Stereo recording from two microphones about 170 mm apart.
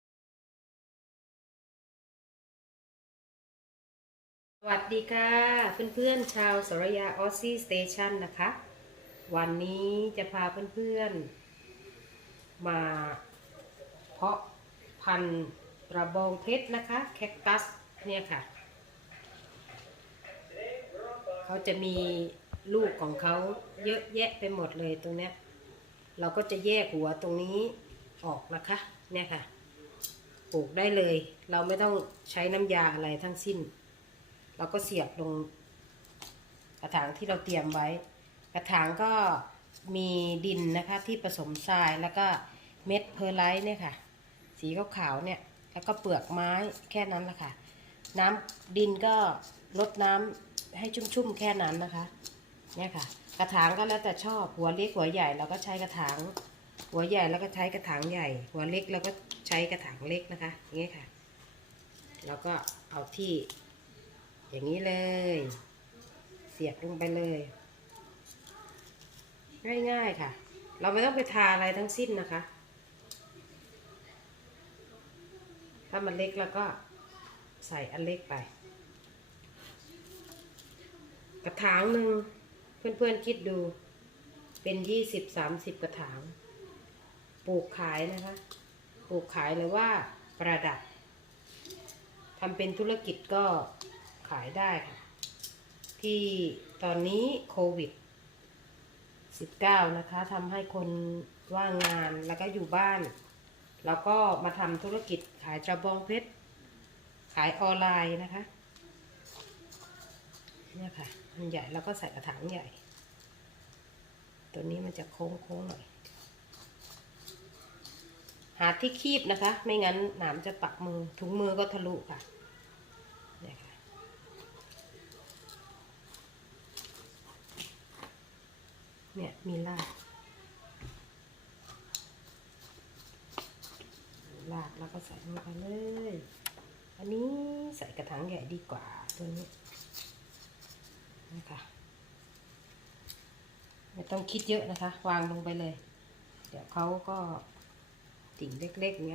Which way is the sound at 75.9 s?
40° right (ahead or behind).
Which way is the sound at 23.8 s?
45° right (ahead or behind).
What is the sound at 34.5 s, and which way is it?
Speech, 40° right (ahead or behind).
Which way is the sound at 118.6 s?
45° right (ahead or behind).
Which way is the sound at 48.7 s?
50° right (ahead or behind).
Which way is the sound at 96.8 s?
45° right (ahead or behind).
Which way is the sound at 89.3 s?
50° right (ahead or behind).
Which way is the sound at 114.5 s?
50° right (ahead or behind).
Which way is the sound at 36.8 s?
45° right (ahead or behind).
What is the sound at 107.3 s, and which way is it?
Speech, 50° right (ahead or behind).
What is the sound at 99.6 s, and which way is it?
Speech, 35° right (ahead or behind).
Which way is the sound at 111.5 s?
45° right (ahead or behind).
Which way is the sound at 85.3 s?
45° right (ahead or behind).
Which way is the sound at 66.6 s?
45° right (ahead or behind).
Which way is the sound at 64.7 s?
50° right (ahead or behind).